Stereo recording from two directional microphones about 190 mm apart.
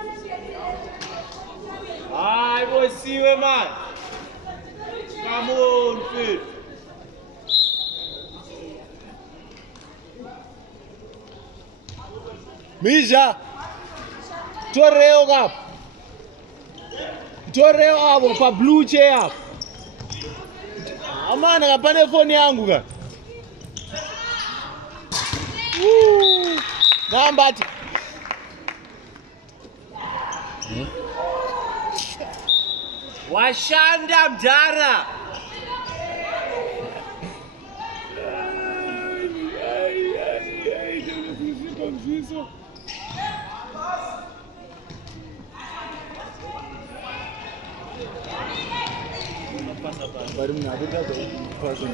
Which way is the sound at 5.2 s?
65° right (ahead or behind).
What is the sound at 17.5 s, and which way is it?
A man's voice, 55° right (ahead or behind).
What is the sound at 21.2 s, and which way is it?
A man's voice, 50° right (ahead or behind).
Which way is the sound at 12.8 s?
50° right (ahead or behind).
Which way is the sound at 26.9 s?
45° right (ahead or behind).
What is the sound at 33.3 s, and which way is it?
A man's voice, 55° right (ahead or behind).